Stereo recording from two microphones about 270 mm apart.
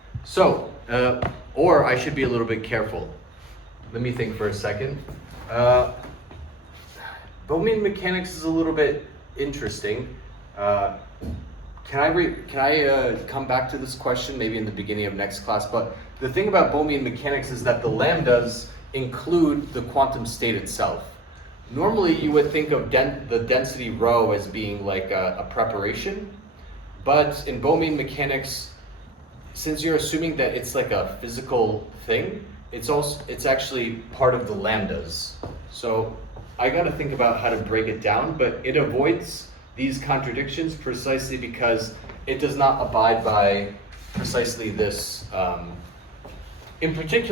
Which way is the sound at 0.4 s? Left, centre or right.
Centre.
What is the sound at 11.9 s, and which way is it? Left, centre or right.
A man's voice, centre.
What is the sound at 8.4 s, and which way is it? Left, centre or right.
Speech, centre.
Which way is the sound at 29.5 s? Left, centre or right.
Centre.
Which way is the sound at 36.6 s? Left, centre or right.
Right.